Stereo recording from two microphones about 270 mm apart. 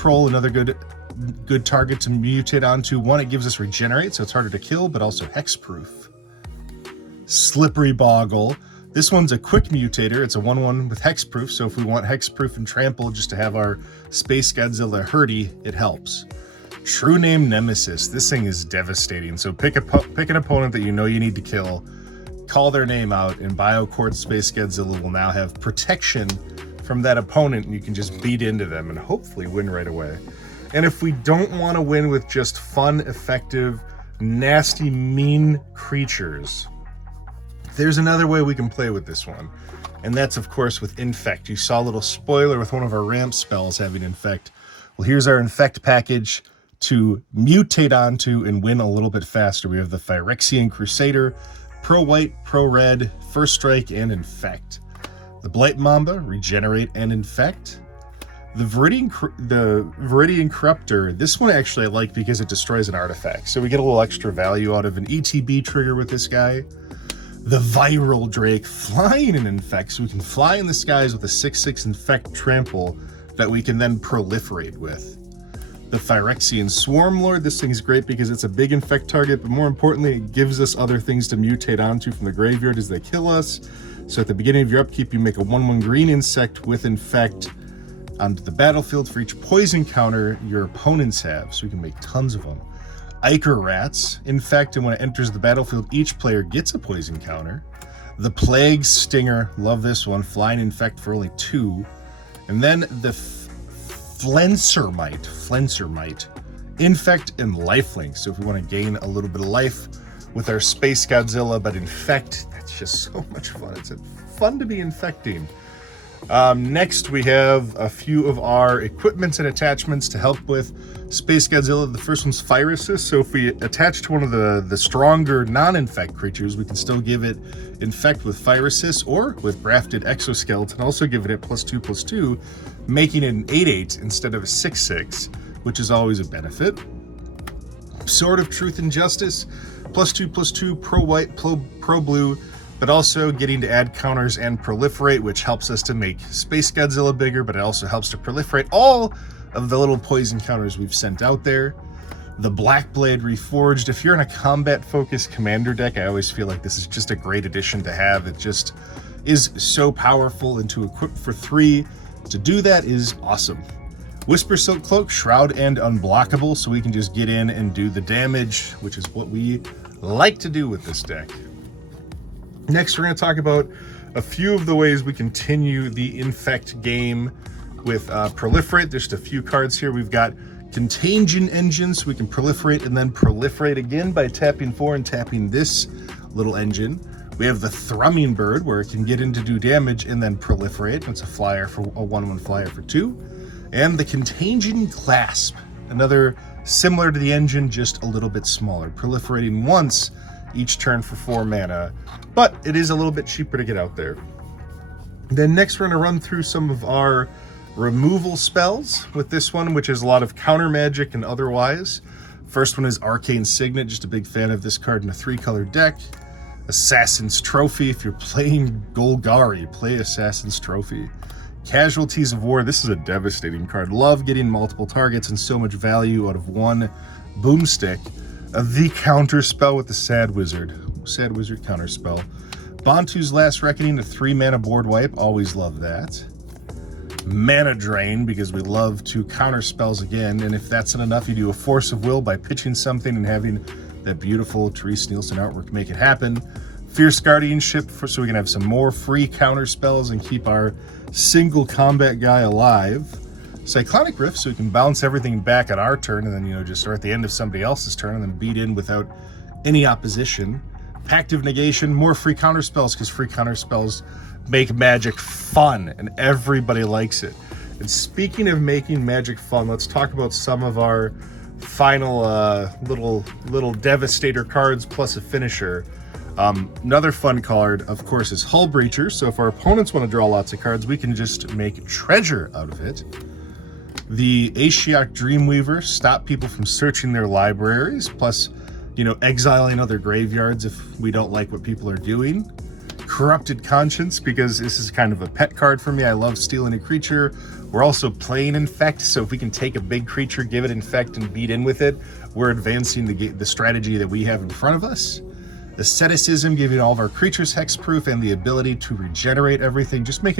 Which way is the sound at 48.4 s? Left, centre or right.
Left.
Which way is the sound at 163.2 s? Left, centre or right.
Left.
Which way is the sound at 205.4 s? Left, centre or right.
Centre.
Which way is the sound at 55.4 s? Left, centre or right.
Centre.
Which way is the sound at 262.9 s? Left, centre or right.
Centre.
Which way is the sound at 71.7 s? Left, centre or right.
Centre.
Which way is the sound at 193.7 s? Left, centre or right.
Centre.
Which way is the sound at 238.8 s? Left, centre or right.
Centre.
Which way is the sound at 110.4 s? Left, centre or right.
Centre.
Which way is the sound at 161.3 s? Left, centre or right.
Centre.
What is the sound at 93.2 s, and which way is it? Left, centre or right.
Speech, centre.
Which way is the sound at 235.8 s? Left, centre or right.
Centre.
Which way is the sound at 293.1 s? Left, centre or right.
Centre.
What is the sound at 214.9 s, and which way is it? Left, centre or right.
Speech, centre.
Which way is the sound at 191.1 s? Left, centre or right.
Centre.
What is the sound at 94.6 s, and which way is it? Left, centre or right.
Speech, right.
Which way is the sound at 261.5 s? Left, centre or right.
Centre.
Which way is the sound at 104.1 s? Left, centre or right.
Centre.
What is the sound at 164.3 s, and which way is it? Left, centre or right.
Speech, right.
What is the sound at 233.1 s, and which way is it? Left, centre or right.
Speech, right.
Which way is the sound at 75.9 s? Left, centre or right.
Centre.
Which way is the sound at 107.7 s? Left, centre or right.
Centre.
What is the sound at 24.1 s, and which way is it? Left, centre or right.
Speech, centre.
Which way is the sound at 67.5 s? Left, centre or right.
Right.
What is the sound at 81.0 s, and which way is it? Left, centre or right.
Speech, centre.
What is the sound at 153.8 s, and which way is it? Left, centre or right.
Speech, centre.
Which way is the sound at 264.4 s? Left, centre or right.
Centre.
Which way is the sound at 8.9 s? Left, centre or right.
Centre.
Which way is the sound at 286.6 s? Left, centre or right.
Centre.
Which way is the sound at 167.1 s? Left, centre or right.
Centre.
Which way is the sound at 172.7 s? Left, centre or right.
Centre.